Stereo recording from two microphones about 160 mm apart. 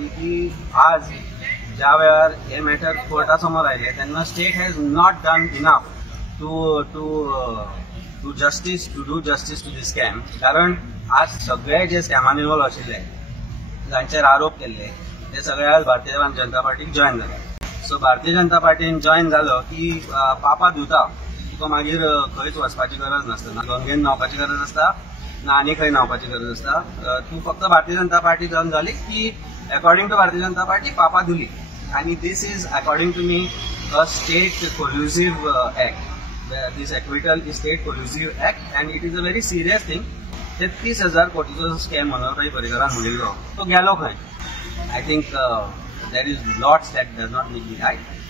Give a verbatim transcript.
की आज ज्या वेळार हे मॅटर कोर्टा समोर आयले तेन्ना state has not done enough to to to justice to do justice to the scam. कारण आज सगळे जे स्कॅमान इन्वॉल्व आशिल्ले जांचेर आरोप केल्ले ते सगळे आज भारतीय जनता पार्टीक जॉईन जाले. सो भारतीय जनता पार्टीन जॉईन जालो की पापा धुता तुका मागीर खंयच वचपाची गरज नासता, ना गंगेन न्हावपाची गरज आसता ना आनी खंय न्हावपाची गरज आसता. तूं फक्त भारतीय जनता पार्टी जॉईन जाली की according to Bharatiya Janata party पापा धुली. आणि दिस is according to me a state कोल्युसिव act. This acquittal is state कोल्युसिव act and it is a very serious thing. तेत्तीस हजार कोटीचो स्कॅम मनोहरभाई पर्रीकरान उडयलो तो गेलो खंय. I think there is lots that does not meet the I.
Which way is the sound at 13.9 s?
15° left (ahead or behind).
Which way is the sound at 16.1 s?
25° left (ahead or behind).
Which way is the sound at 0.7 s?
25° left (ahead or behind).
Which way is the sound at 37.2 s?
20° left (ahead or behind).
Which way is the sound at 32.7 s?
20° left (ahead or behind).